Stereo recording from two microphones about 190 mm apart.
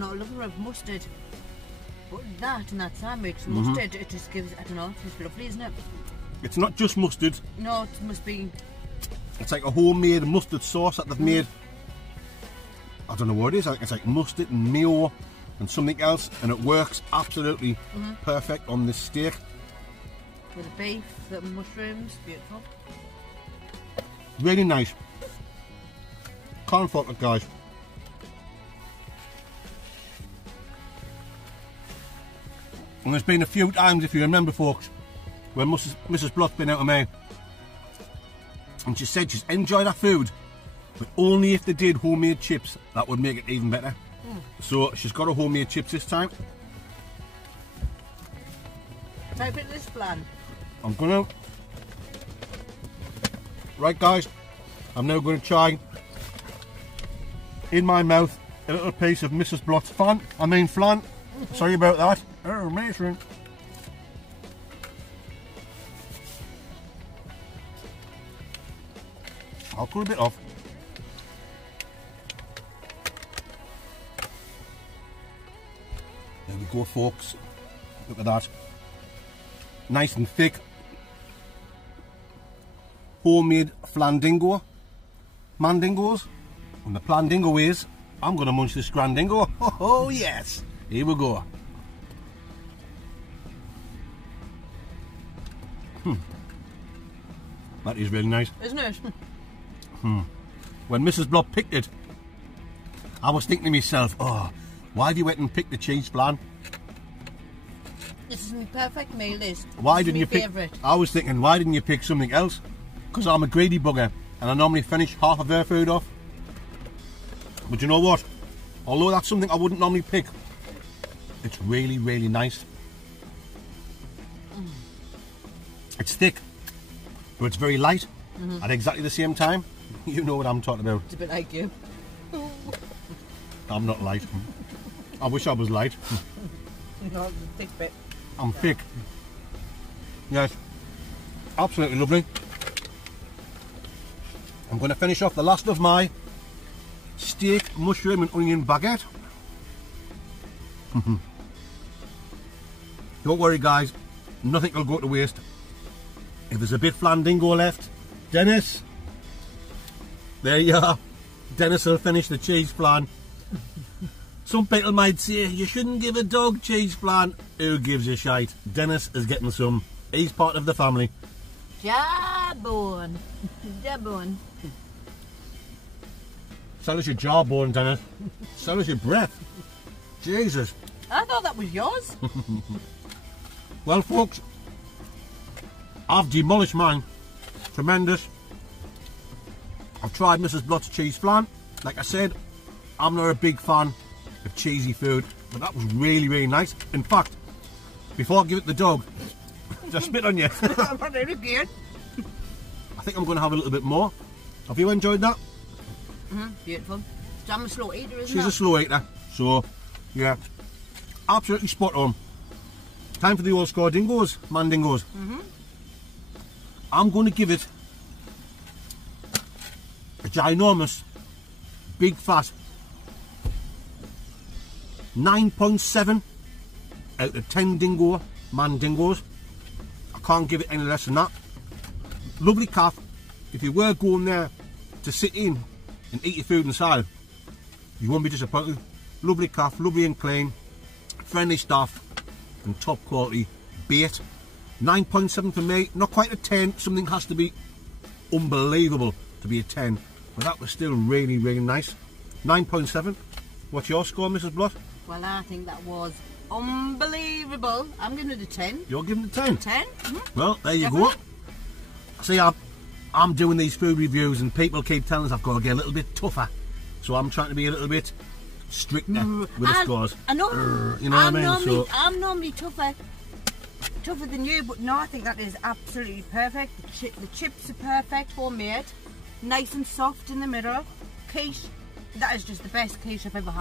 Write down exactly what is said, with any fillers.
not a lover of mustard. But that and that sandwich, mm-hmm. mustard, it just gives, I don't know, it's lovely, isn't it? It's not just mustard. No, it must be... It's like a homemade mustard sauce that they've mm. made. I don't know what it is, it's like mustard and mayo and something else, and it works absolutely mm-hmm. perfect on this steak. With the beef, the mushrooms, beautiful. Really nice. Can't fault it, guys. And there's been a few times, if you remember, folks, when Missus Block's been out of me, and she said she's enjoyed her food, but only if they did homemade chips, that would make it even better. Mm. So she's got her homemade chips this time. Type it this plan. I'm gonna. Right, guys, I'm now going to try in my mouth a little piece of Missus Block's flan. I mean flan. Mm-hmm. Sorry about that. Oh, amazing. I'll cut a bit off. There we go, folks. Look at that. Nice and thick. Homemade flandingo. Mandingos. And the plandingo is, I'm going to munch this grandingo. Oh, yes. Here we go. Hmm. That is really nice. Isn't it? Hmm. When Missus Block picked it, I was thinking to myself, oh, why have you went and picked the cheese flan? This is my perfect meal list. Why this didn't you pick? Favourite. I was thinking, why didn't you pick something else? Because I'm a greedy bugger and I normally finish half of their food off. But you know what? Although that's something I wouldn't normally pick, it's really, really nice. Mm. It's thick, but it's very light mm-hmm. at exactly the same time. You know what I'm talking about. It's a bit like you. I'm not light. I wish I was light. No, the thick bit. I'm no. thick. Yes. Absolutely lovely. I'm going to finish off the last of my steak, mushroom and onion baguette. Don't worry, guys. Nothing will go to waste. If there's a bit flandingo left, Dennis, there you are. Dennis will finish the cheese flan. Some people might say, you shouldn't give a dog cheese flan. Who gives a shite? Dennis is getting some. He's part of the family. Jawbone. Jawbone. Sell us your jawbone, Dennis. Sell us your breath. Jesus. I thought that was yours. Well, folks, I've demolished mine. Tremendous. I've tried Missus Block's cheese flan. Like I said, I'm not a big fan of cheesy food, but that was really, really nice. In fact, before I give it the dog, just spit on you. I'm not there again. I think I'm going to have a little bit more. Have you enjoyed that? Mm-hmm, beautiful. I'm a slow eater, isn't She's it? a slow eater, so yeah, absolutely spot on. Time for the old score dingos, mandingos. Mm-hmm. I'm going to give it a ginormous, big fat nine point seven out of ten dingo mandingos. I can't give it any less than that. Lovely calf. If you were going there to sit in and eat your food inside, you won't be disappointed. Lovely calf, lovely and clean, friendly staff and top quality bait. nine point seven for me, not quite a ten. Something has to be unbelievable to be a ten, but that was still really, really nice. nine point seven. What's your score, Missus Block? Well, I think that was unbelievable. I'm giving it a ten. You're giving it a ten? ten. Mm-hmm. Well, there you Definitely. go. See, I'm, I'm doing these food reviews and people keep telling us I've got to get a little bit tougher. So I'm trying to be a little bit stricter mm. with the scores. I know. Uh, you know I'm what I mean? Normally, so, I'm normally tougher. Tougher than you, but no, I think that is absolutely perfect. The, chi the chips are perfect, homemade, nice and soft in the middle. Quiche, that is just the best quiche I've ever had.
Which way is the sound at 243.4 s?
15° left (ahead or behind).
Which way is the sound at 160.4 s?
20° left (ahead or behind).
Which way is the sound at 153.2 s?
10° left (ahead or behind).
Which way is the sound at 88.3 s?
Centre (ahead or behind).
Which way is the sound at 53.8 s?
5° left (ahead or behind).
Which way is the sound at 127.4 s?
Centre (ahead or behind).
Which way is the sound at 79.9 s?
10° left (ahead or behind).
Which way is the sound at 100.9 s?
5° left (ahead or behind).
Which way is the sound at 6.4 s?
15° left (ahead or behind).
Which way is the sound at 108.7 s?
25° right (ahead or behind).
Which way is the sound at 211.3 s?
15° left (ahead or behind).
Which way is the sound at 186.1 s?
20° left (ahead or behind).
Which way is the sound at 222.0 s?
15° left (ahead or behind).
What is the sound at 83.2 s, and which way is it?
Speech, 10° left (ahead or behind).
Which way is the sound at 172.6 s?
10° right (ahead or behind).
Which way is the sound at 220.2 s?
15° left (ahead or behind).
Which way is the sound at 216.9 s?
15° left (ahead or behind).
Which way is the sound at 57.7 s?
15° left (ahead or behind).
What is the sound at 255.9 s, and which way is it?
A man's voice, 10° right (ahead or behind).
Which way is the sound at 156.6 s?
10° left (ahead or behind).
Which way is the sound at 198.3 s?
15° left (ahead or behind).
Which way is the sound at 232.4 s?
20° left (ahead or behind).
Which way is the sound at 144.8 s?
15° left (ahead or behind).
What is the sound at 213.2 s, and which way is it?
Speech, 15° left (ahead or behind).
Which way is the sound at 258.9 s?
15° left (ahead or behind).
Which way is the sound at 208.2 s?
15° left (ahead or behind).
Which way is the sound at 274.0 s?
10° right (ahead or behind).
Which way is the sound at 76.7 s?
30° left (ahead or behind).